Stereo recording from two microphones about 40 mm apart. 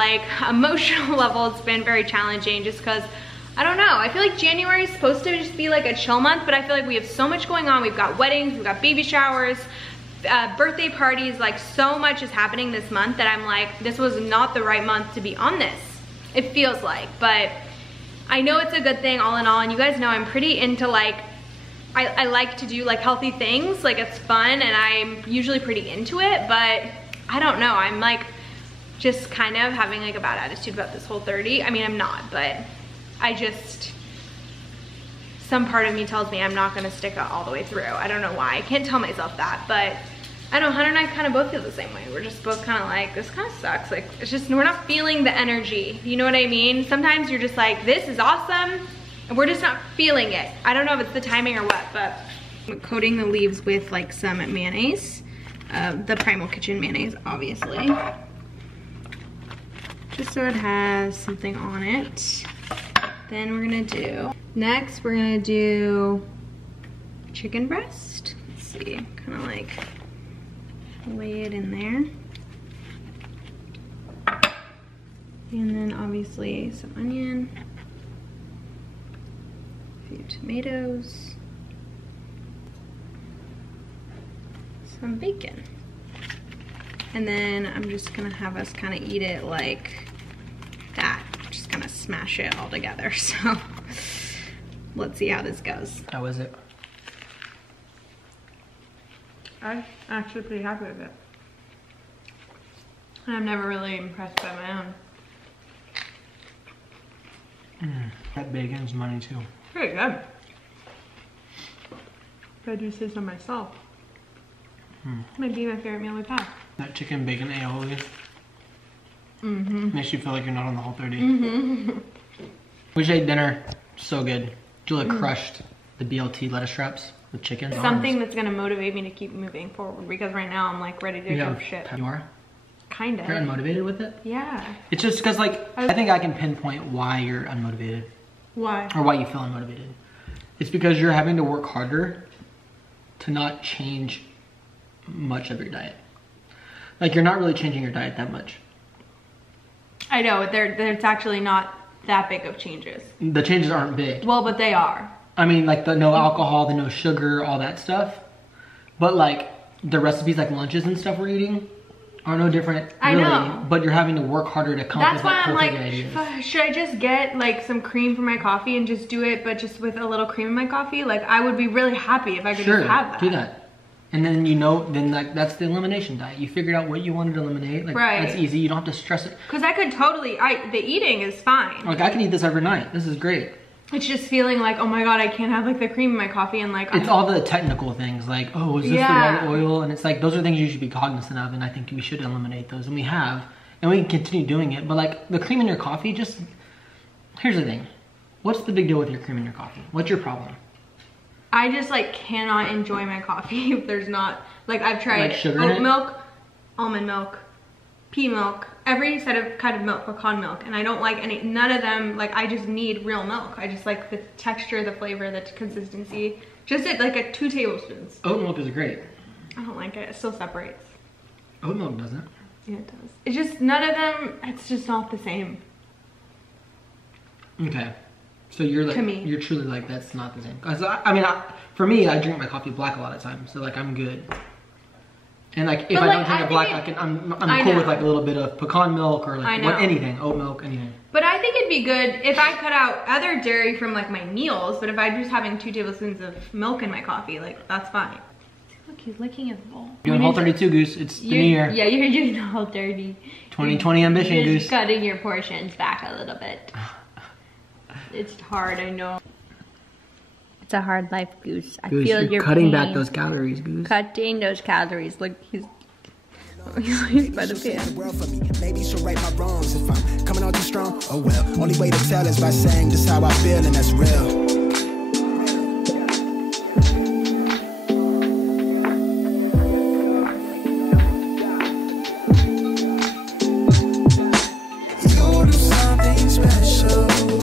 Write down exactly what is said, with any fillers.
Like, emotional level, it's been very challenging just because, I don't know, I feel like January is supposed to just be like a chill month, but I feel like we have so much going on. We've got weddings, we've got baby showers, uh, birthday parties, like so much is happening this month that I'm like, this was not the right month to be on this. It feels like, but I know it's a good thing all in all, and you guys know I'm pretty into like, I, I like to do like healthy things, like it's fun and I'm usually pretty into it, but I don't know, I'm like, just kind of having like a bad attitude about this whole thirty. I mean, I'm not, but I just, some part of me tells me I'm not gonna stick it all the way through. I don't know why, I can't tell myself that, but I know Hunter and I kind of both feel the same way. We're just both kind of like, this kind of sucks. Like, it's just, we're not feeling the energy. You know what I mean? Sometimes you're just like, this is awesome, and we're just not feeling it. I don't know if it's the timing or what, but I'm coating the leaves with like some mayonnaise, uh, the Primal Kitchen mayonnaise, obviously. Just so it has something on it. Then we're gonna do, next we're gonna do chicken breast. Let's see, kind of like lay it in there. And then obviously some onion, a few tomatoes, some bacon. And then I'm just gonna have us kind of eat it like that. Just gonna smash it all together. So let's see how this goes. How is it? I'm actually pretty happy with it. I'm never really impressed by my own. Mm, that bacon's money too. Pretty good. If I do say so myself. Mm. Might be my favorite meal we've had. That chicken bacon aioli mm-hmm. makes you feel like you're not on the whole thirty. Mm-hmm. We just ate dinner. So good. Julia mm. crushed the B L T lettuce wraps with chicken. Something that's gonna motivate me to keep moving forward, because right now I'm like ready to go shit. You are? Kinda. You're unmotivated with it? Yeah. It's just because like, I, I think I can pinpoint why you're unmotivated. Why? Or why you feel unmotivated. It's because you're having to work harder to not change much of your diet. Like, you're not really changing your diet that much. I know, they're, it's actually not that big of changes. The changes aren't big. Well, but they are. I mean, like the no alcohol, the no sugar, all that stuff. But like, the recipes, like lunches and stuff we're eating are no different, I really, know. But you're having to work harder to come up with like perfect ideas. That's why I'm like, should I just get like some cream for my coffee and just do it, but just with a little cream in my coffee? Like, I would be really happy if I could sure, just have that. do that. And then, you know, then like that's the elimination diet. You figured out what you wanted to eliminate. Like, right. That's easy. You don't have to stress it. Because I could totally, I the eating is fine. Like, I can eat this every night. This is great. It's just feeling like, oh my God, I can't have like the cream in my coffee and like. It's I'm, all the technical things like, oh, is this yeah. the right oil? And it's like, those are things you should be cognizant of. And I think we should eliminate those. And we have. And we can continue doing it. But like the cream in your coffee, just, here's the thing. What's the big deal with your cream in your coffee? What's your problem? I just like cannot enjoy my coffee if there's not, like I've tried like oat milk, almond milk, pea milk, every set of kind of milk, pecan milk, and I don't like any, none of them, like I just need real milk. I just like the texture, the flavor, the consistency, just at like a two tablespoons. Oat milk is great. I don't like it, it still separates. Oat milk doesn't. Yeah, it does. It's just, none of them, it's just not the same. Okay. So you're like, to me. You're truly like, that's not the same. I, I mean, I, for me, I drink my coffee black a lot of times, so like I'm good. And like, if but I like, don't drink I it black, it, I can, I'm, I'm I cool know. with like a little bit of pecan milk or like what, anything, oat milk, anything. But I think it'd be good if I cut out other dairy from like my meals, but if I'm just having two tablespoons of milk in my coffee, like that's fine. Look, he's licking his bowl. You're doing Whole thirty-two, Goose. It's the new year. Yeah, you're doing the Whole thirty. twenty twenty ambition, you're just Goose. Cutting your portions back a little bit. It's hard, I know. It's a hard life, Goose. I Goose, feel you're your cutting pain. back those calories, Goose. Cutting those calories. Look, he's, he's by the pan. Maybe she'll right my wrongs if I'm coming on too strong. Oh well, only way to tell is by saying this how I feel, and that's real.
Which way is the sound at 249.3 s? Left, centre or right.
Centre.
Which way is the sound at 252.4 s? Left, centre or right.
Centre.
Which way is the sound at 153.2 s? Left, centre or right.
Centre.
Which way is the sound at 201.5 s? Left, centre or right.
Centre.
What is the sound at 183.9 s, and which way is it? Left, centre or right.
A woman's voice, centre.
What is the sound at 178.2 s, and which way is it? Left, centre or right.
Speech, centre.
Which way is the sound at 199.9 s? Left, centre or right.
Centre.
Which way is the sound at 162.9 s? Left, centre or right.
Centre.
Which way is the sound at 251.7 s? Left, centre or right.
Left.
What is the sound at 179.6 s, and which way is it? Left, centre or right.
A woman's voice, centre.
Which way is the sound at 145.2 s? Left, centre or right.
Centre.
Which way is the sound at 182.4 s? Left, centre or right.
Centre.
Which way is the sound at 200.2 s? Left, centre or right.
Centre.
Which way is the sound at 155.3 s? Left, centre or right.
Centre.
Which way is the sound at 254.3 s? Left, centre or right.
Centre.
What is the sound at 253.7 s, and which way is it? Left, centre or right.
Speech, centre.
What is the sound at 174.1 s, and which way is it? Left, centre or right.
Speech, centre.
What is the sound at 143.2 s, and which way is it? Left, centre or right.
Speech, centre.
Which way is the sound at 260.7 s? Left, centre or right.
Centre.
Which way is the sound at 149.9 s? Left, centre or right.
Centre.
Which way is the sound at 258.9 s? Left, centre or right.
Centre.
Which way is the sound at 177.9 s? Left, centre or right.
Centre.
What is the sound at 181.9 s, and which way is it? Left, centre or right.
A woman's voice, centre.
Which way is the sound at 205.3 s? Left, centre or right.
Centre.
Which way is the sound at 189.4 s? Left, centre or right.
Centre.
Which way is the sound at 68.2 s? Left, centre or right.
Centre.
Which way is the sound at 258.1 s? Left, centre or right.
Left.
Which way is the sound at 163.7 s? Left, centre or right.
Centre.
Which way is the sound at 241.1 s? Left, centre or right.
Centre.